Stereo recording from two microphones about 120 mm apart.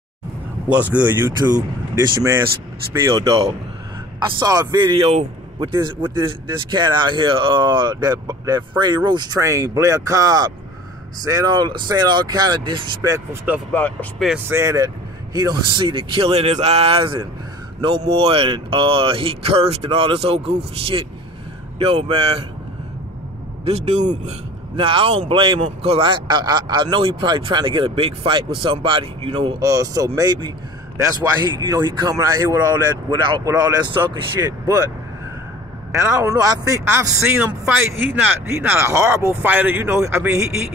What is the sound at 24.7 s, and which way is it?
Speech, 45° right (ahead or behind).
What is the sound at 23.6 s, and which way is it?
Speech, 65° right (ahead or behind).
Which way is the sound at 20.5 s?
50° right (ahead or behind).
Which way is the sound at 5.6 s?
40° right (ahead or behind).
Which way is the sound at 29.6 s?
30° right (ahead or behind).